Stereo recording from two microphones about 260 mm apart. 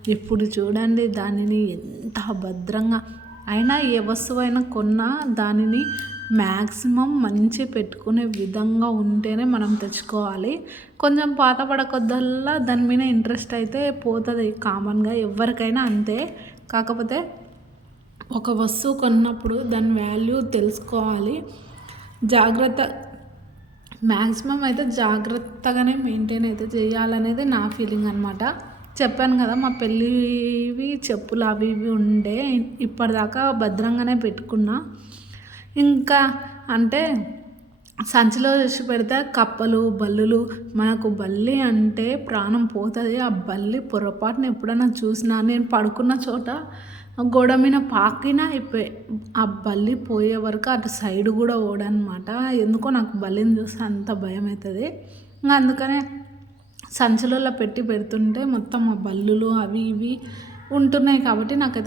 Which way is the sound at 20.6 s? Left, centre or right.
Right.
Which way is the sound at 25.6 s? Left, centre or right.
Right.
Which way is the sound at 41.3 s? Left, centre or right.
Centre.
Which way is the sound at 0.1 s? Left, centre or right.
Centre.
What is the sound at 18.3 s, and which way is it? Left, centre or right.
A woman's voice, centre.